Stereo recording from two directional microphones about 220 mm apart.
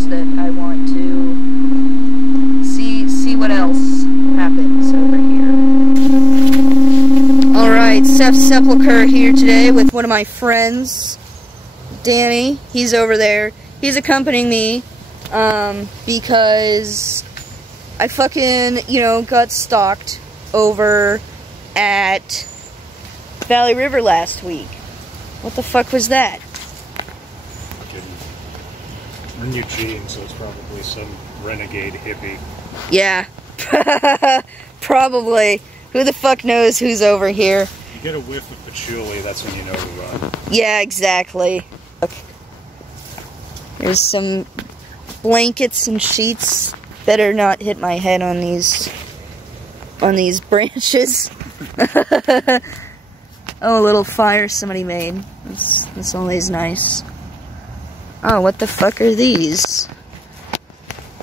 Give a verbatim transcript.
that I want to see see what else happens over here. Alright, Seth Sepulcher here today with one of my friends, Danny. He's over there. He's accompanying me um, because I fucking, you know, got stalked over at Valley River last week. What the fuck was that? In Eugene, so it's probably some renegade hippie. Yeah. Probably. Who the fuck knows who's over here? You get a whiff of patchouli, that's when you know to run. Yeah, exactly. Look. There's some blankets and sheets. Better not hit my head on these on these branches. Oh, a little fire somebody made. That's that's always nice. Oh, what the fuck are these?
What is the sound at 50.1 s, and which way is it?
Speech, 35° right (ahead or behind).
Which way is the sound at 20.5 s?
15° right (ahead or behind).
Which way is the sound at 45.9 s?
10° right (ahead or behind).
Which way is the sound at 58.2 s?
5° left (ahead or behind).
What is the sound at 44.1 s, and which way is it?
Speech, 20° left (ahead or behind).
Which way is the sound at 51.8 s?
10° left (ahead or behind).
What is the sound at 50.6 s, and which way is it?
Speech, 20° right (ahead or behind).